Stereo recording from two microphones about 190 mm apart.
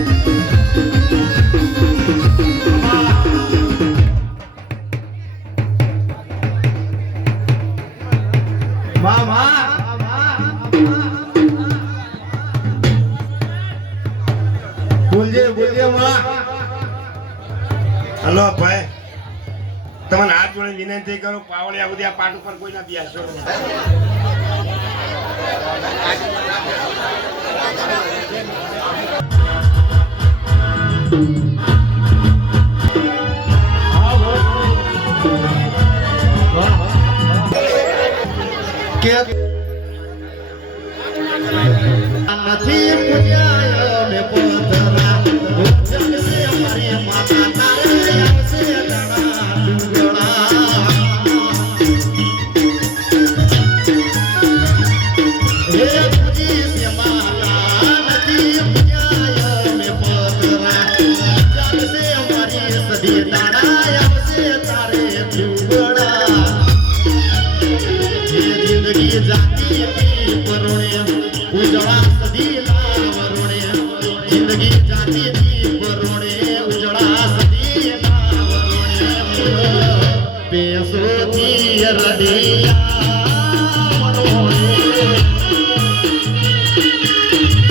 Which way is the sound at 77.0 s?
35° right (ahead or behind).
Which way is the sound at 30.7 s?
30° right (ahead or behind).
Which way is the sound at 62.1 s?
40° right (ahead or behind).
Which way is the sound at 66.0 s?
40° right (ahead or behind).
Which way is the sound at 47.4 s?
50° right (ahead or behind).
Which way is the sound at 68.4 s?
40° right (ahead or behind).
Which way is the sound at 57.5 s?
40° right (ahead or behind).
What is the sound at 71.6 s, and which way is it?
Music, 40° right (ahead or behind).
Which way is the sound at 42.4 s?
50° right (ahead or behind).